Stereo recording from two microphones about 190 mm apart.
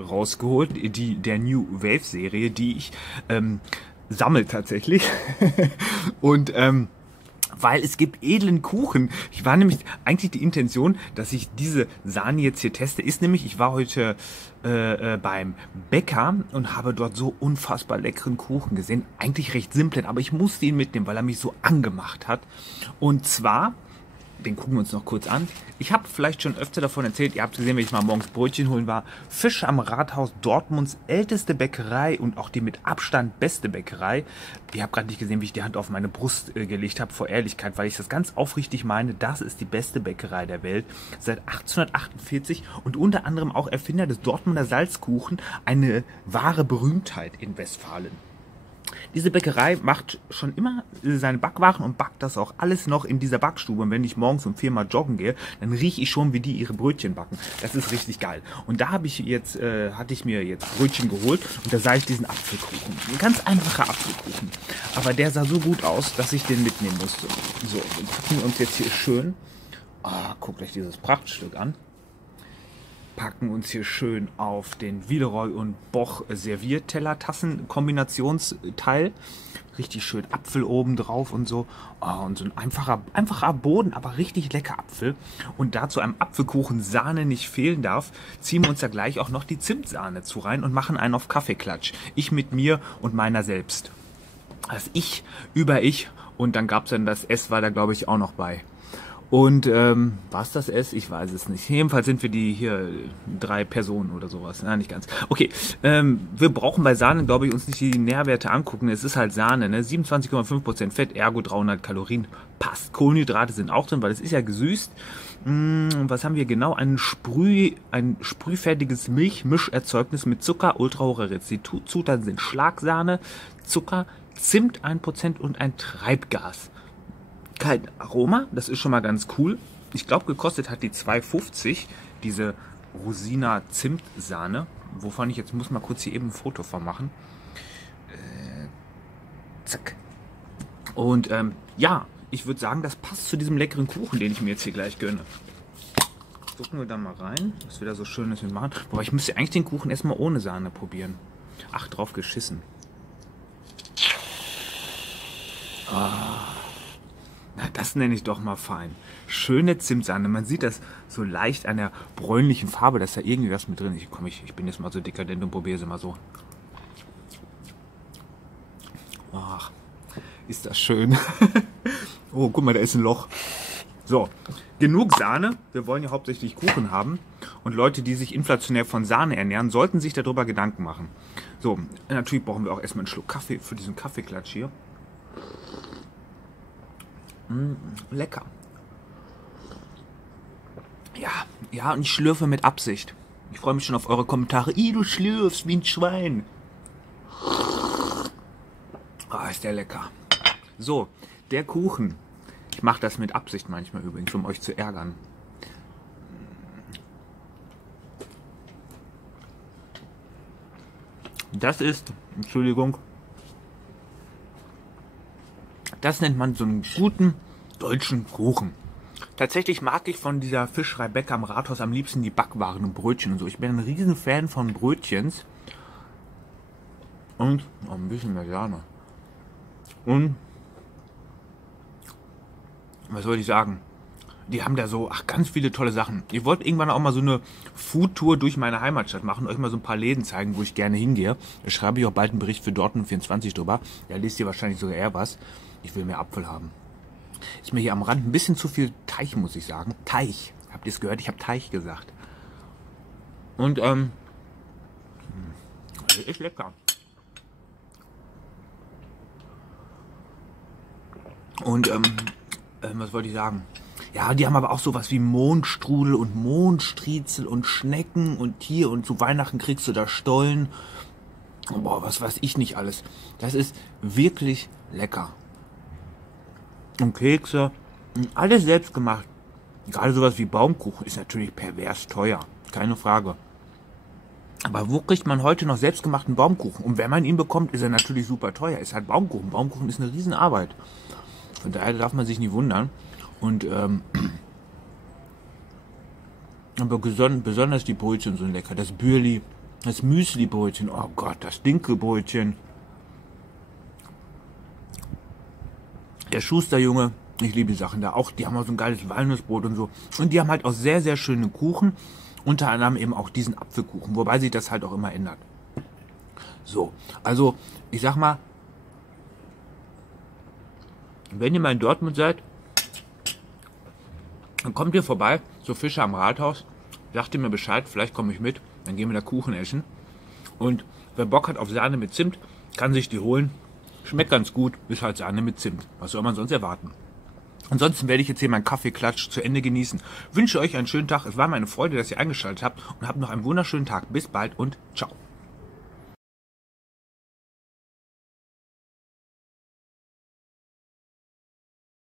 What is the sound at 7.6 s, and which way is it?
Speech, 10° right (ahead or behind).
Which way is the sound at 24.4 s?
10° right (ahead or behind).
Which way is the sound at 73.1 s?
5° right (ahead or behind).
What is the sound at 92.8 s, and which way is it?
Speech, 15° right (ahead or behind).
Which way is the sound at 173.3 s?
5° right (ahead or behind).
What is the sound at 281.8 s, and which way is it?
Speech, 15° right (ahead or behind).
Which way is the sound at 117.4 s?
5° left (ahead or behind).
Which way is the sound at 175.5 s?
10° right (ahead or behind).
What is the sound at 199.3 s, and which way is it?
Speech, 5° right (ahead or behind).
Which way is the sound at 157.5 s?
Centre (ahead or behind).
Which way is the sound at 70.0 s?
15° right (ahead or behind).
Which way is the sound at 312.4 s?
20° right (ahead or behind).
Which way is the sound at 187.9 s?
10° left (ahead or behind).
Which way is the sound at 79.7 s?
5° right (ahead or behind).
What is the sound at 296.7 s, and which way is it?
A man's voice, 20° right (ahead or behind).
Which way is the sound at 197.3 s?
25° left (ahead or behind).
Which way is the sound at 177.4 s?
5° right (ahead or behind).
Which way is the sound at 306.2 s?
5° right (ahead or behind).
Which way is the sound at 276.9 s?
10° right (ahead or behind).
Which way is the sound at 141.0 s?
15° right (ahead or behind).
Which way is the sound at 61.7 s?
10° left (ahead or behind).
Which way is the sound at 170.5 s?
20° right (ahead or behind).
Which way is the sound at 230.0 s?
Centre (ahead or behind).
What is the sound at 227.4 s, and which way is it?
Speech, centre (ahead or behind).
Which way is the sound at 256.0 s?
20° right (ahead or behind).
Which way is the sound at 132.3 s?
5° right (ahead or behind).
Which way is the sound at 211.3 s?
10° left (ahead or behind).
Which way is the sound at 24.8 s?
30° right (ahead or behind).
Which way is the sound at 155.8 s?
30° right (ahead or behind).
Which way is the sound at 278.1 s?
20° right (ahead or behind).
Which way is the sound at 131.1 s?
10° left (ahead or behind).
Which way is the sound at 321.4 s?
Centre (ahead or behind).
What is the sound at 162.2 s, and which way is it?
Speech, 15° right (ahead or behind).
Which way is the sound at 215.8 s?
5° right (ahead or behind).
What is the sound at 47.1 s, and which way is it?
Speech, centre (ahead or behind).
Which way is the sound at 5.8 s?
Centre (ahead or behind).